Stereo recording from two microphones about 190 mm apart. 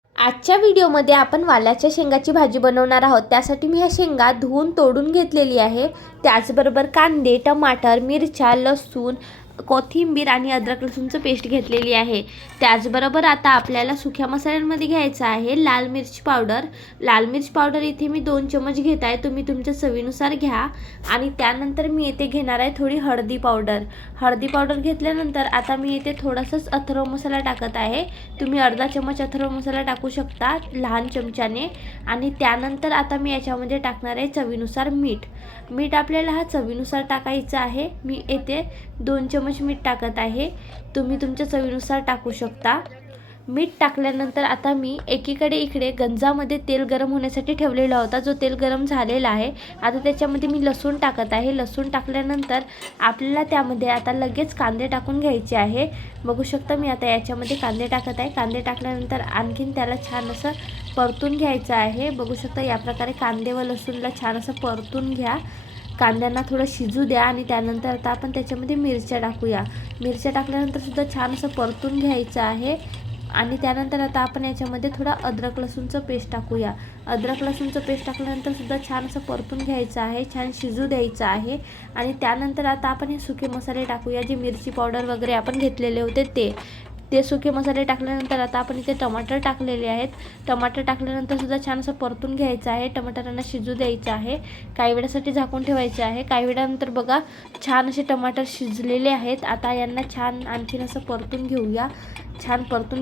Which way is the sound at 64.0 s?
15° left (ahead or behind).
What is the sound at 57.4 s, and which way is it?
A woman's voice, centre (ahead or behind).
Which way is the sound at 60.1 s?
Centre (ahead or behind).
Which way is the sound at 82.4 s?
10° left (ahead or behind).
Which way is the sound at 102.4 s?
15° left (ahead or behind).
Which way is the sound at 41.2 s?
5° left (ahead or behind).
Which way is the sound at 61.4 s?
15° left (ahead or behind).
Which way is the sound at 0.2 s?
30° left (ahead or behind).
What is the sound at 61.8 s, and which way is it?
A woman's voice, 15° left (ahead or behind).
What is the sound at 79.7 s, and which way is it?
A woman's voice, 15° left (ahead or behind).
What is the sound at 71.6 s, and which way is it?
Stir, centre (ahead or behind).